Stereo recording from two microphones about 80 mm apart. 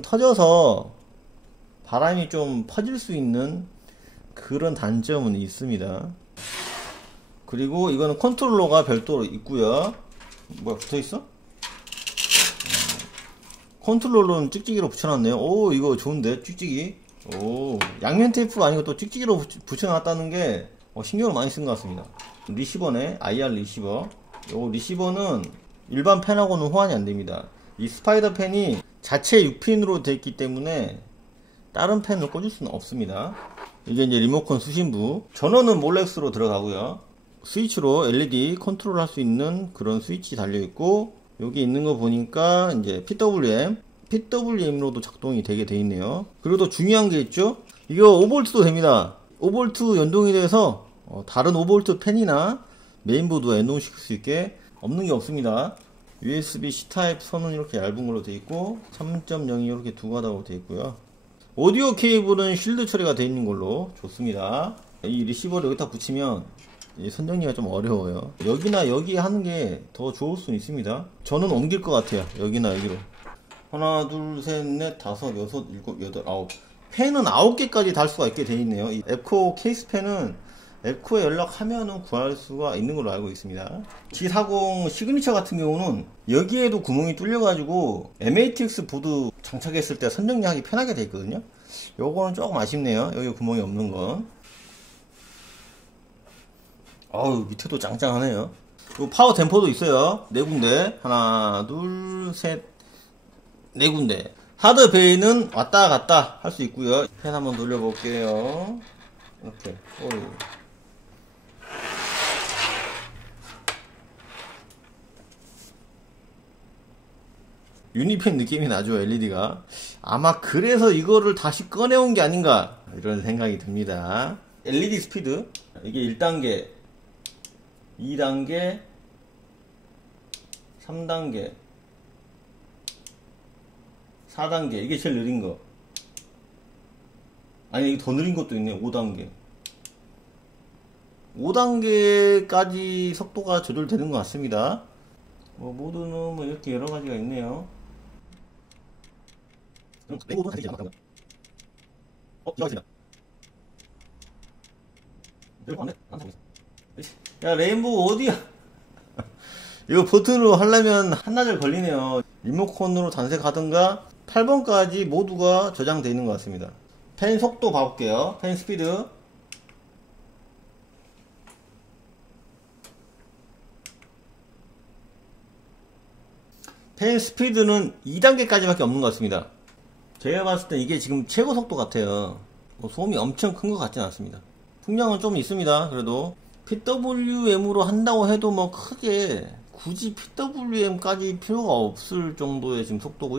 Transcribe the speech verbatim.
터져서 바람이 좀 퍼질 수 있는 그런 단점은 있습니다. 그리고 이거는 컨트롤러가 별도로 있고요. 뭐야, 붙어있어? 컨트롤러는 찍찍이로 붙여놨네요. 오, 이거 좋은데, 찍찍이. 오, 양면 테이프가 아니고 또 찍찍이로 붙여놨다는 게 어, 신경을 많이 쓴 것 같습니다. 리시버네, 아이알 리시버. 요 리시버는 일반 펜하고는 호환이 안 됩니다. 이 스파이더 펜이 자체 육 핀으로 되어 있기 때문에 다른 펜을 꽂을 수는 없습니다. 이게 이제 리모컨 수신부. 전원은 몰렉스로 들어가고요. 스위치로 엘이디 컨트롤 할 수 있는 그런 스위치 달려있고, 여기 있는 거 보니까 이제 피더블유엠, 피더블유엠으로도 작동이 되게 돼 있네요. 그리고 또 중요한 게 있죠. 이거 오 볼트도 됩니다. 오 볼트 연동이 돼서 어, 다른 오 볼트 펜이나 메인보드와 연동시킬 수 있게 없는 게 없습니다. 유에스비 씨 타입 선은 이렇게 얇은 걸로 돼 있고, 삼 점 영이 이렇게 두 가닥으로 돼 있고요. 오디오 케이블은 쉴드 처리가 돼 있는 걸로 좋습니다. 이 리시버를 여기다 붙이면 선정리가 좀 어려워요. 여기나 여기 하는 게 더 좋을 수는 있습니다. 저는 옮길 것 같아요. 여기나 여기로. 하나, 둘, 셋, 넷, 다섯, 여섯, 일곱, 여덟, 아홉. 펜은 아홉 개까지 달 수가 있게 돼 있네요. 이 에코 케이스 펜은 에코에 연락하면은 구할 수가 있는 걸로 알고 있습니다. 지 사십 시그니처 같은 경우는 여기에도 구멍이 뚫려가지고 엠에이티엑스 보드 장착했을 때 선정리하기 편하게 돼 있거든요. 요거는 조금 아쉽네요. 여기 구멍이 없는 건. 아우, 밑에도 짱짱하네요. 요 파워 댐퍼도 있어요. 네 군데. 하나, 둘, 셋, 네 군데. 하드 베이는 왔다 갔다 할 수 있고요. 펜 한번 돌려볼게요. 이렇게. 어이. 유니펜 느낌이 나죠, 엘이디가. 아마 그래서 이거를 다시 꺼내온 게 아닌가, 이런 생각이 듭니다. 엘이디 스피드. 이게 일 단계, 이 단계, 삼 단계, 사 단계. 이게 제일 느린 거. 아니, 이게 더 느린 것도 있네. 오 단계. 오 단계까지 속도가 조절되는 것 같습니다. 뭐, 모드는 뭐, 이렇게 여러 가지가 있네요. 메인보드는 되지 않을까요? 어, 기다리겠습니다. 별거 안 돼? 안 사고 있어. 야, 레인보우 어디야? 이거 버튼으로 하려면 한나절 걸리네요. 리모컨으로 단색하던가 팔 번까지 모두가 저장되어 있는 것 같습니다. 펜 속도 봐볼게요. 펜 스피드. 펜 스피드는 이 단계까지밖에 없는 것 같습니다. 제가 봤을 때 이게 지금 최고 속도 같아요. 뭐 소음이 엄청 큰 것 같진 않습니다. 풍량은 좀 있습니다. 그래도 피더블유엠으로 한다고 해도 뭐 크게 굳이 피더블유엠까지 필요가 없을 정도의 지금 속도고요.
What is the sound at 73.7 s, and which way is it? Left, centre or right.
Speech, right.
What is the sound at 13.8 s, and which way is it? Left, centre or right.
Speech, right.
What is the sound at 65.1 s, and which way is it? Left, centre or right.
Speech, right.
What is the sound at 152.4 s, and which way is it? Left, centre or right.
Speech, right.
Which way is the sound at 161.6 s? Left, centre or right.
Right.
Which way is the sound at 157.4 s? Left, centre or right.
Right.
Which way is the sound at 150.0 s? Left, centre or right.
Right.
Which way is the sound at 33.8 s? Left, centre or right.
Right.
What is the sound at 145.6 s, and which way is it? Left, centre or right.
Speech, right.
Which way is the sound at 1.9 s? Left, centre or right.
Right.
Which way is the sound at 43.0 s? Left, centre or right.
Right.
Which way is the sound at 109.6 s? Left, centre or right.
Centre.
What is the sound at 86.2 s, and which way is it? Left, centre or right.
A man's voice, right.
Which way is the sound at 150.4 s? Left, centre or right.
Right.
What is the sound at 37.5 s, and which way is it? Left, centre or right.
Speech, right.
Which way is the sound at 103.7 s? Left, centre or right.
Right.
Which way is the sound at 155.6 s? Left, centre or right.
Right.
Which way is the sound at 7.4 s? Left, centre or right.
Right.